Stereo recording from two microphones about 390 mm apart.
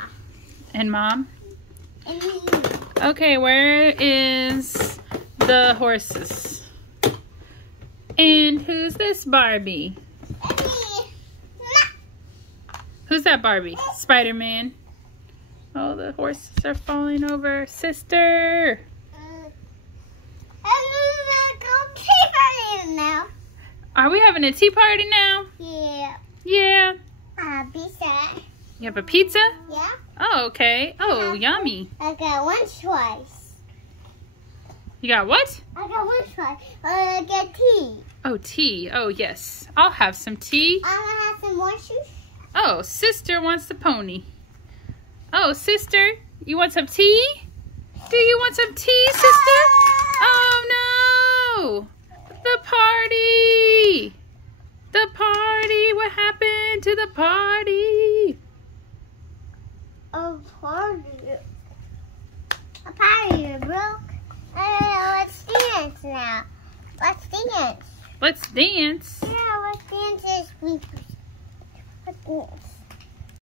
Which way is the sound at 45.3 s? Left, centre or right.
Centre.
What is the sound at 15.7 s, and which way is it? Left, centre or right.
Speech, right.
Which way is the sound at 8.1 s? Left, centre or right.
Right.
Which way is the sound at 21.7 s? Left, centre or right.
Right.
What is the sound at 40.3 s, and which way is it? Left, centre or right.
A woman's voice, centre.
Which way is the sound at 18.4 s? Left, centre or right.
Right.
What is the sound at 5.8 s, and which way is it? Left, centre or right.
Speech, centre.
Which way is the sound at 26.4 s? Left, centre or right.
Centre.